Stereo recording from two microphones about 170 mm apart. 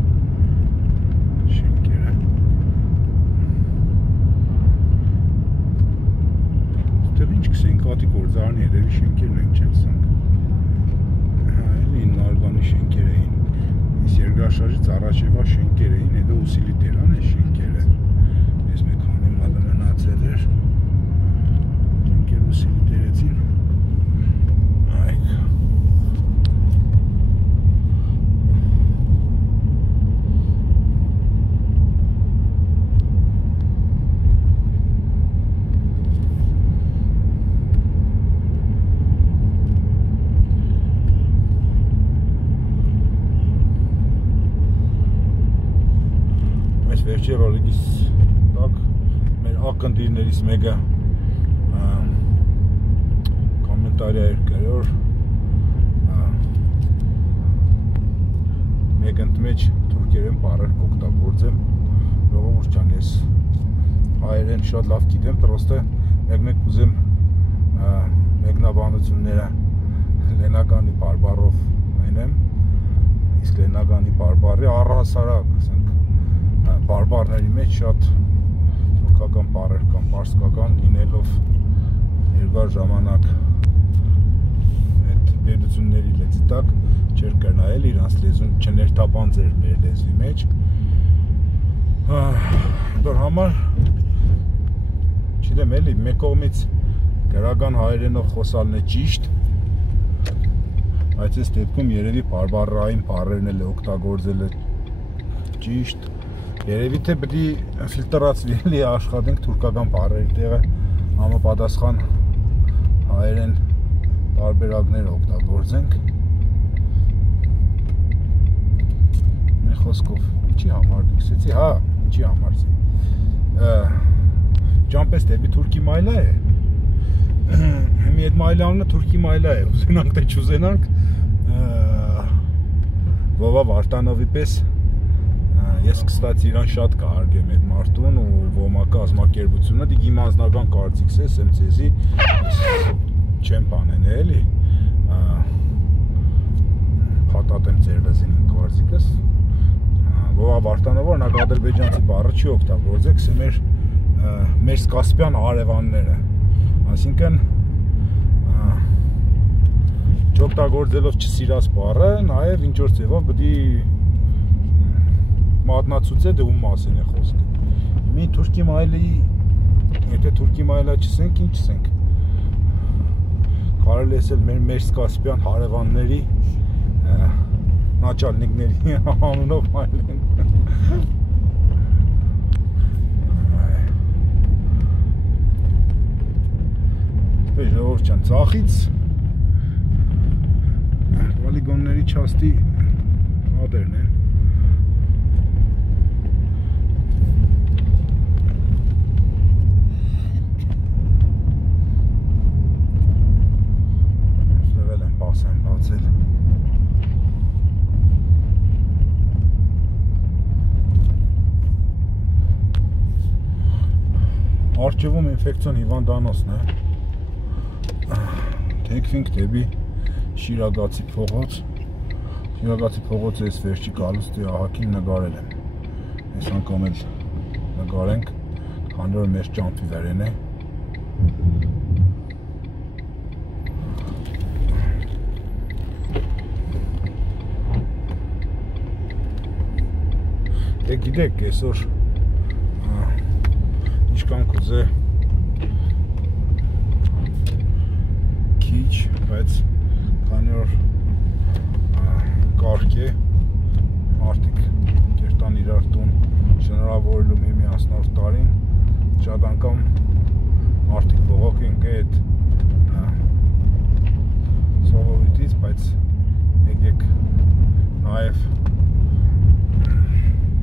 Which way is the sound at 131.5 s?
15° right (ahead or behind).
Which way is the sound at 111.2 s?
Centre (ahead or behind).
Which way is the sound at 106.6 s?
10° right (ahead or behind).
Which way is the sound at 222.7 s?
10° right (ahead or behind).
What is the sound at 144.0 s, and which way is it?
Speech, centre (ahead or behind).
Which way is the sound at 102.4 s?
20° right (ahead or behind).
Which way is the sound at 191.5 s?
5° right (ahead or behind).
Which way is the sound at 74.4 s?
20° right (ahead or behind).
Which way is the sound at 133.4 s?
15° right (ahead or behind).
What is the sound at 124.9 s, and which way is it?
Speech, 15° right (ahead or behind).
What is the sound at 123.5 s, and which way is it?
Speech, centre (ahead or behind).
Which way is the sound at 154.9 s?
15° right (ahead or behind).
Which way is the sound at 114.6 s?
25° left (ahead or behind).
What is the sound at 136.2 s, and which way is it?
Speech, 10° right (ahead or behind).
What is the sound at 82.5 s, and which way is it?
Speech, centre (ahead or behind).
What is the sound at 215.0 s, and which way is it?
Speech, 20° right (ahead or behind).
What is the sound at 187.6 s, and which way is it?
Vehicle, 20° right (ahead or behind).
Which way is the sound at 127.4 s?
20° right (ahead or behind).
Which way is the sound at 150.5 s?
Centre (ahead or behind).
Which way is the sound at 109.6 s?
5° right (ahead or behind).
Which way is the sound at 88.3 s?
15° right (ahead or behind).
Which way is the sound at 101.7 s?
35° right (ahead or behind).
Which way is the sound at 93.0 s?
15° right (ahead or behind).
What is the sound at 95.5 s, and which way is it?
Speech, 15° right (ahead or behind).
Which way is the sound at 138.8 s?
10° right (ahead or behind).